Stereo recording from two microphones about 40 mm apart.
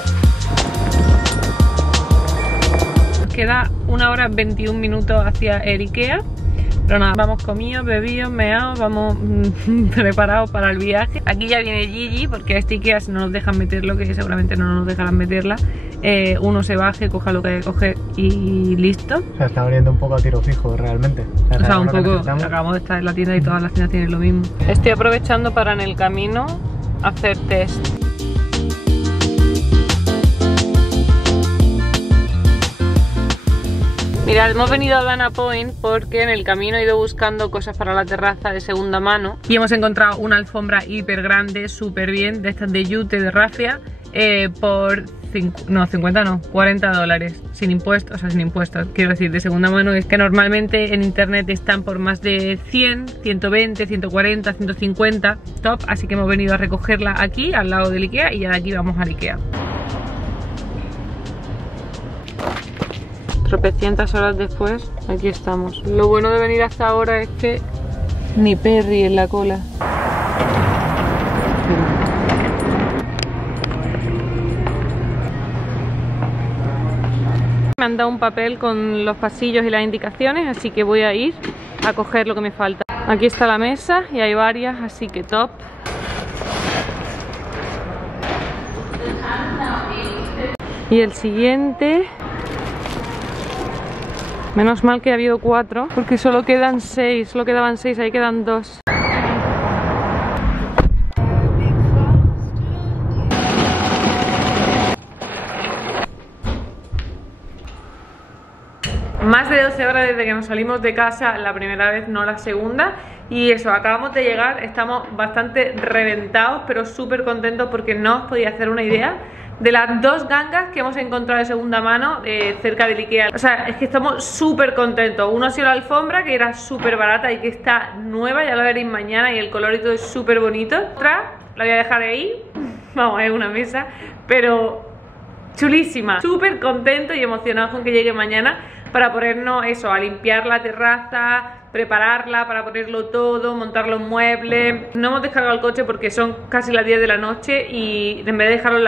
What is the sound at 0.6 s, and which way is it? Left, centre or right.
Music, centre.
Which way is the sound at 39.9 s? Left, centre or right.
Centre.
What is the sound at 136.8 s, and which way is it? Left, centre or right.
A man's voice, centre.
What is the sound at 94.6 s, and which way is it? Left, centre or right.
Speech, centre.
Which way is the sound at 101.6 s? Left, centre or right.
Left.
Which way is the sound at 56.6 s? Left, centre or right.
Right.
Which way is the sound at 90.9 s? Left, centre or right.
Centre.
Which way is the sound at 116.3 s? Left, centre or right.
Centre.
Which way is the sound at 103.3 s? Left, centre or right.
Right.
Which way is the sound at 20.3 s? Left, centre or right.
Centre.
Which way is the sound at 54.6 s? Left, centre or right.
Right.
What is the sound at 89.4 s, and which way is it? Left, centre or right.
A woman's voice, right.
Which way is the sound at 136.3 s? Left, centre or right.
Left.